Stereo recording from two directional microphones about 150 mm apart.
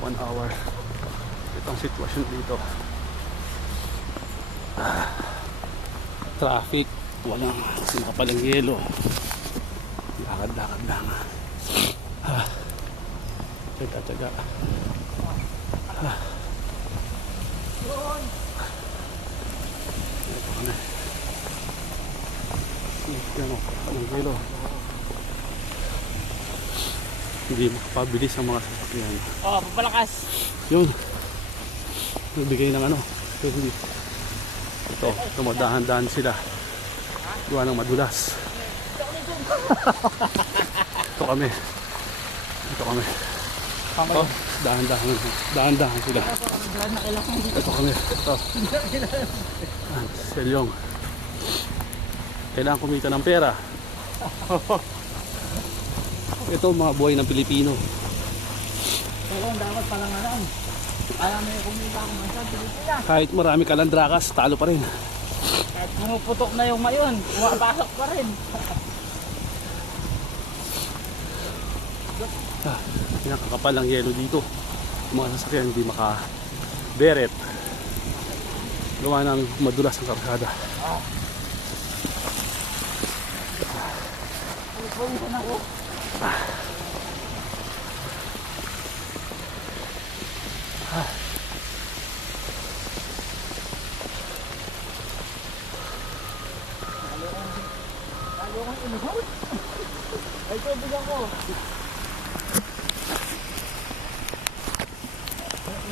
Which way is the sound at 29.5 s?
45° right (ahead or behind).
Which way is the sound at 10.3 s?
40° left (ahead or behind).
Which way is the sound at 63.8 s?
50° left (ahead or behind).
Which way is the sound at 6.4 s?
40° left (ahead or behind).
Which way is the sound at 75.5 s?
35° left (ahead or behind).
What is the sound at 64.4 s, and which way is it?
Speech, 40° left (ahead or behind).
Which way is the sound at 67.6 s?
45° left (ahead or behind).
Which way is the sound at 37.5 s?
30° left (ahead or behind).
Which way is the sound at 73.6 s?
25° left (ahead or behind).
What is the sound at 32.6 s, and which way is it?
Speech, 50° left (ahead or behind).